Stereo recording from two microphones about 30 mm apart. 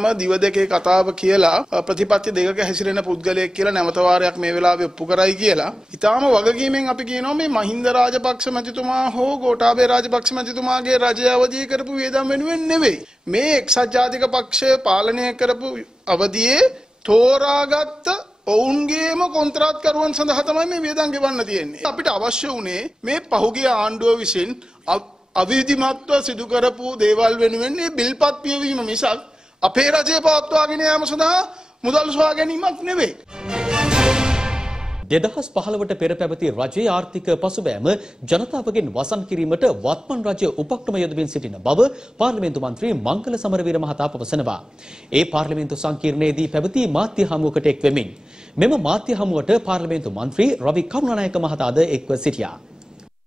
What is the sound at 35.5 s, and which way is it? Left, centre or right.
A man's voice, right.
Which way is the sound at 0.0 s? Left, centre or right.
Right.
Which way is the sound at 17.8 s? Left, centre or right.
Right.